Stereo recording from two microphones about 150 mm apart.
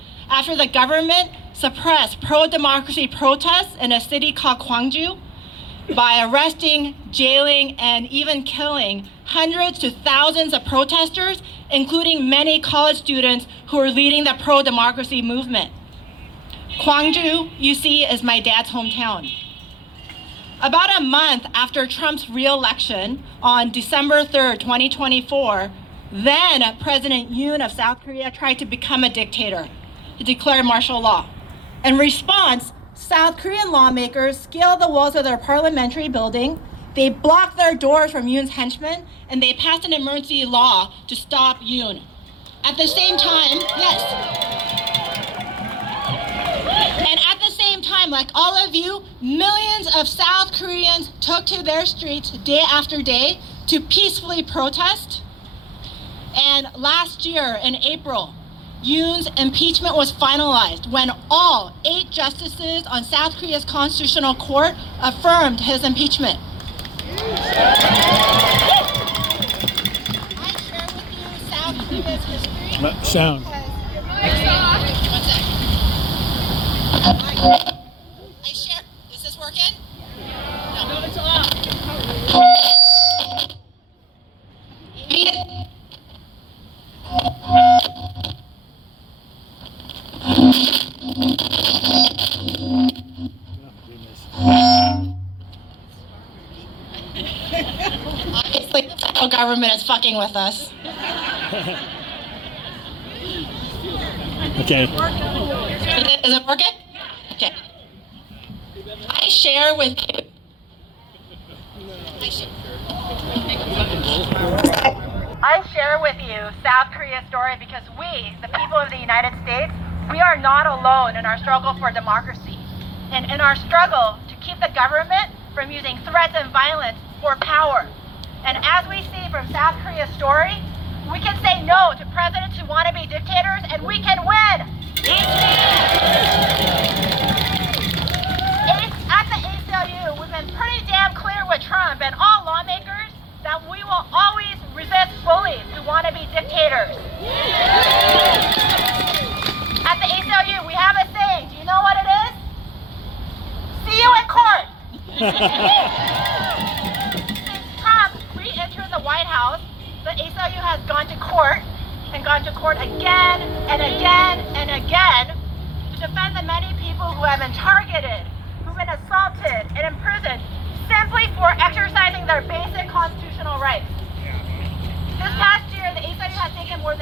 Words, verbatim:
After the government suppressed pro-democracy protests in a city called Gwangju by arresting, jailing, and even killing hundreds to thousands of protesters, including many college students who were leading the pro-democracy movement. Gwangju, you see, is my dad's hometown. About a month after Trump's re-election on December third, twenty twenty-four, then President Yoon of South Korea tried to become a dictator. He declared martial law. In response, South Korean lawmakers scaled the walls of their parliamentary building, they blocked their doors from Yoon's henchmen, and they passed an emergency law to stop Yoon. At the same time, yes. And at the same time, like all of you, millions of South Koreans took to their streets day after day to peacefully protest. And last year in April, Yoon's impeachment was finalized when all eight justices on South Korea's Constitutional Court affirmed his impeachment. I share with you South Korea's history. Sound. One sec. I share. Is this working? No, no, it's off. Obviously, the federal government is fucking with us. Okay. Is it working? Okay. I share with you. I share. I share with you South Korea's story because we, the people of the United States, we are not alone in our struggle for democracy and in our struggle to keep the government from using threats and violence for power. And as we see from South Korea's story, we can say no to presidents who want to be dictators, and we can win. At the A C L U, we've been pretty damn clear with Trump and all lawmakers that we will always resist bullies who want to be dictators. At the A C L U, we have a saying. Do you know what it is? See you in court. Since Trump re-entered the White House, the A C L U has gone to court and gone to court again and again and again to defend the many people who have been targeted, who've been assaulted and imprisoned simply for exercising their basic constitutional rights. This past year, the A C L U has taken more than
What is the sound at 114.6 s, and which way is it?
Speech, 55° left (ahead or behind).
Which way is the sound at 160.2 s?
Centre (ahead or behind).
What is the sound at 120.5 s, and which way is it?
Speech, 10° left (ahead or behind).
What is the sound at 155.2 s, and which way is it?
Speech, 45° left (ahead or behind).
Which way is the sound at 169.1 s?
20° left (ahead or behind).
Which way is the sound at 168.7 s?
20° left (ahead or behind).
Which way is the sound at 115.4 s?
30° left (ahead or behind).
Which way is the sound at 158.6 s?
Centre (ahead or behind).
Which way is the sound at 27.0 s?
60° left (ahead or behind).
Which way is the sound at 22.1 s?
55° left (ahead or behind).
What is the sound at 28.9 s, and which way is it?
A woman's voice, 30° left (ahead or behind).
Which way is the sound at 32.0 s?
90° left.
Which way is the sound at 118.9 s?
25° left (ahead or behind).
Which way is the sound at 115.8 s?
10° left (ahead or behind).